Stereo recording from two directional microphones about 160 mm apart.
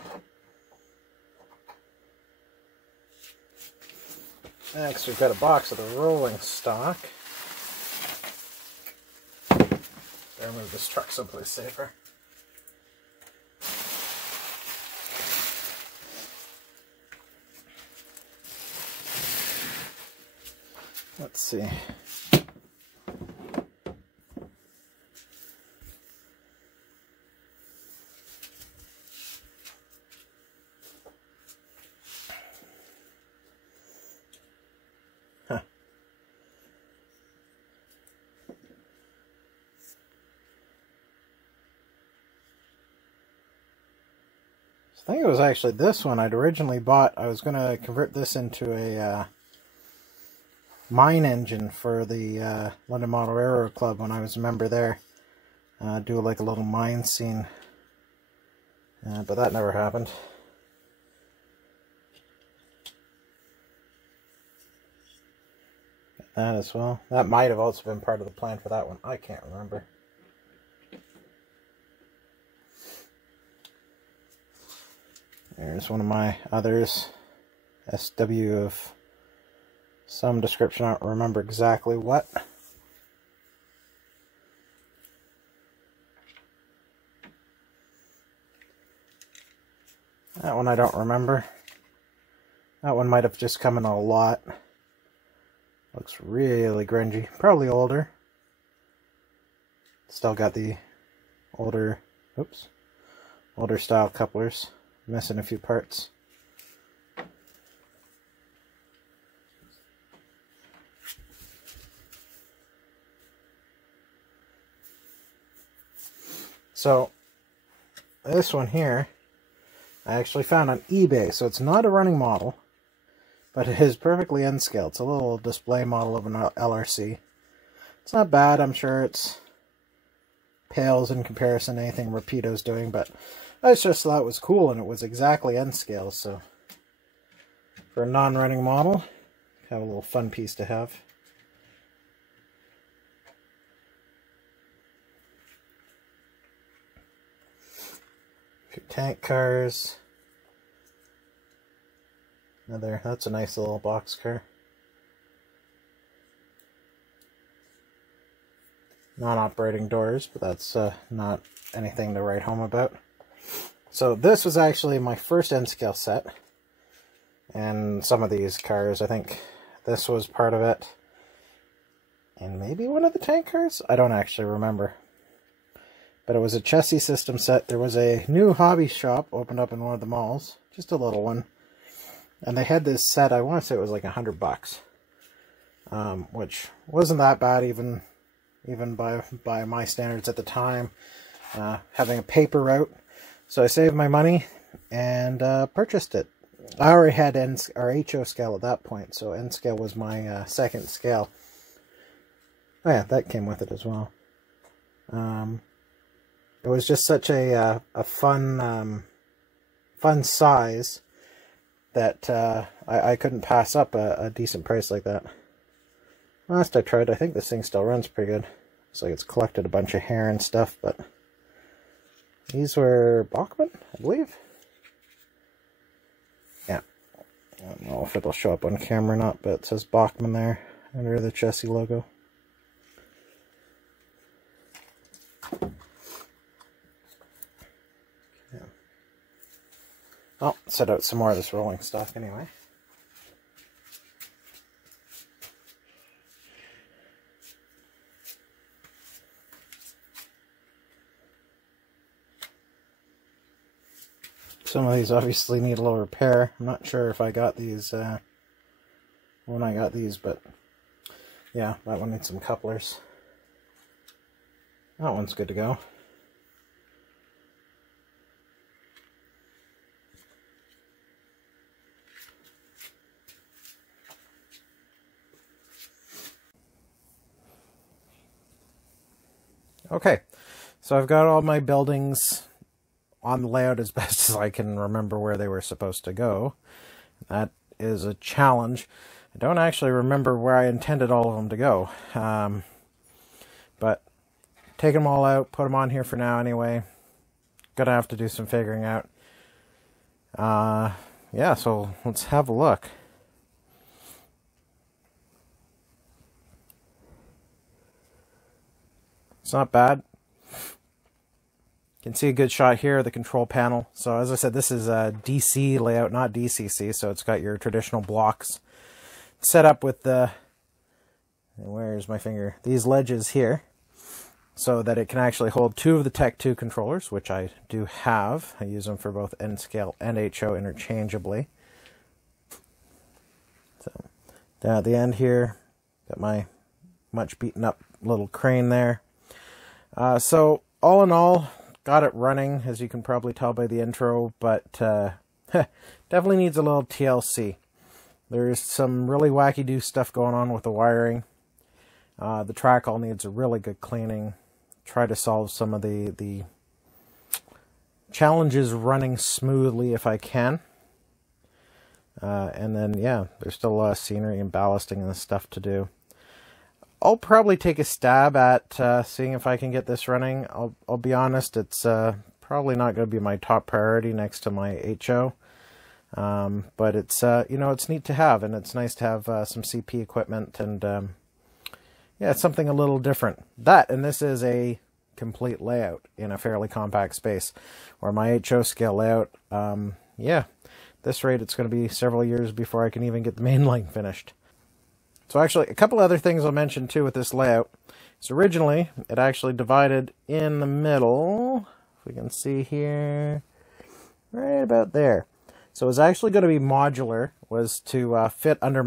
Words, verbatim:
Next, we've got a box of the rolling stock. Better move this truck someplace safer. Let's see. Huh. I think it was actually this one I'd originally bought. I was going to convert this into a uh, mine engine for the uh, London Model Railroad Club when I was a member there. Uh, do like a little mine scene. Uh, but that never happened. Got that as well. That might have also been part of the plan for that one. I can't remember. There's one of my others. S W of some description. I don't remember exactly what. That one I don't remember. That one might have just come in a lot. Looks really grungy. Probably older. Still got the older, oops, older style couplers. Missing a few parts. So this one here I actually found on eBay, so it's not a running model, but it is perfectly unscaled. It's a little display model of an L R C. It's not bad. I'm sure it's pales in comparison to anything Rapido's doing, but I just thought it was cool, and it was exactly unscaled, so for a non-running model, have a little fun piece to have. A few tank cars. Another, that's a nice little box car. Non-operating doors, but that's uh, not anything to write home about. So this was actually my first N-scale set, and some of these cars, I think this was part of it, and maybe one of the tank cars? I don't actually remember. But it was a chassis system set. There was a new hobby shop opened up in one of the malls, just a little one, and they had this set, I want to say it was like a hundred bucks, um, which wasn't that bad even, even by, by my standards at the time, uh, having a paper route. So I saved my money and uh, purchased it. I already had N or H O scale at that point, so N scale was my uh, second scale. Oh yeah, that came with it as well. Um, it was just such a uh, a fun um, fun size that uh, I, I couldn't pass up a, a decent price like that. Last I tried, I think this thing still runs pretty good. Looks like it's collected a bunch of hair and stuff, but these were Bachmann, I believe. Yeah. I don't know if it'll show up on camera or not, but it says Bachmann there under the Chessie logo. Yeah. I'll set out some more of this rolling stock anyway. Some of these obviously need a little repair. I'm not sure if I got these uh, when I got these, but yeah, that one needs some couplers. That one's good to go. Okay, so I've got all my buildings on the layout as best as I can remember where they were supposed to go. That is a challenge. I don't actually remember where I intended all of them to go. Um, but take them all out, put them on here for now anyway. Gonna have to do some figuring out. Uh, yeah, so let's have a look. It's not bad. You can see a good shot here of the control panel. So as I said, this is a D C layout, not D C C, so it's got your traditional blocks set up with the, where's my finger, these ledges here, so that it can actually hold two of the Tech two controllers, which I do have. I use them for both N-Scale and H O interchangeably. So down at the end here, got my much beaten up little crane there. Uh, so all in all, got it running, as you can probably tell by the intro, but uh, definitely needs a little T L C. There's some really wacky-do stuff going on with the wiring. Uh, the track all needs a really good cleaning. Try to solve some of the, the challenges running smoothly if I can. Uh, and then, yeah, there's still a lot of scenery and ballasting and stuff to do. I'll probably take a stab at uh, seeing if I can get this running. I'll, I'll be honest, it's uh, probably not going to be my top priority next to my H O. Um, but it's, uh, you know, it's neat to have, and it's nice to have uh, some C P equipment, and um, yeah, it's something a little different. That, and this is a complete layout in a fairly compact space, where my H O scale layout, um, yeah, at this rate it's going to be several years before I can even get the main line finished. So actually, a couple other things I'll mention too with this layout. So originally, it actually divided in the middle, if we can see here, right about there. So it was actually going to be modular, was to uh, fit under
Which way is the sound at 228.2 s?
10° right (ahead or behind).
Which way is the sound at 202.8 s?
20° right (ahead or behind).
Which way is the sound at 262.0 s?
25° right (ahead or behind).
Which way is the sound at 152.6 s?
20° right (ahead or behind).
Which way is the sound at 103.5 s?
25° right (ahead or behind).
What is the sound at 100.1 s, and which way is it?
Speech, 25° right (ahead or behind).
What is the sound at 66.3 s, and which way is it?
Speech, 30° right (ahead or behind).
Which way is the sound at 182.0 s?
25° right (ahead or behind).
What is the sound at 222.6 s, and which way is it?
Speech, 20° right (ahead or behind).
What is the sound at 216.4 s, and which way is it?
Speech, 15° right (ahead or behind).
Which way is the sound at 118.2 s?
20° right (ahead or behind).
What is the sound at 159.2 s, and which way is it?
Speech, 20° right (ahead or behind).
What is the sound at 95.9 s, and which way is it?
Speech, 25° right (ahead or behind).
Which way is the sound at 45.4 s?
30° right (ahead or behind).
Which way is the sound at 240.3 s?
25° right (ahead or behind).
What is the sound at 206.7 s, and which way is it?
Speech, 25° right (ahead or behind).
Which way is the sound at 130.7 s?
25° right (ahead or behind).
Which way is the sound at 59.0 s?
25° right (ahead or behind).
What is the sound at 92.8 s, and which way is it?
Speech, 25° right (ahead or behind).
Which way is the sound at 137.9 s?
40° right (ahead or behind).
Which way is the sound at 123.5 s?
25° right (ahead or behind).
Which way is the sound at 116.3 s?
25° right (ahead or behind).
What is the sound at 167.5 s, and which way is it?
Speech, 20° right (ahead or behind).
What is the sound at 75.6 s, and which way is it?
Speech, 30° right (ahead or behind).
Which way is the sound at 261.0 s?
35° right (ahead or behind).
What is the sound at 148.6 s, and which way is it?
Speech, 20° right (ahead or behind).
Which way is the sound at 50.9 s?
25° right (ahead or behind).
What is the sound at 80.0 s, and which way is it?
Speech, 20° right (ahead or behind).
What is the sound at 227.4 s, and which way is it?
Dog, 10° right (ahead or behind).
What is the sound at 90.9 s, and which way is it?
Speech, 20° right (ahead or behind).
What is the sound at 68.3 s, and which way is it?
Speech, 30° right (ahead or behind).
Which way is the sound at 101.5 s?
20° right (ahead or behind).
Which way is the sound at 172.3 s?
20° right (ahead or behind).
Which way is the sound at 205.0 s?
25° right (ahead or behind).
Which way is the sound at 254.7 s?
30° right (ahead or behind).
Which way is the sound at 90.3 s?
20° right (ahead or behind).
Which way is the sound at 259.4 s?
30° right (ahead or behind).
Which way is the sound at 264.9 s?
30° right (ahead or behind).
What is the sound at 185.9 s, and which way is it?
Speech, 20° right (ahead or behind).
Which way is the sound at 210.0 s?
25° right (ahead or behind).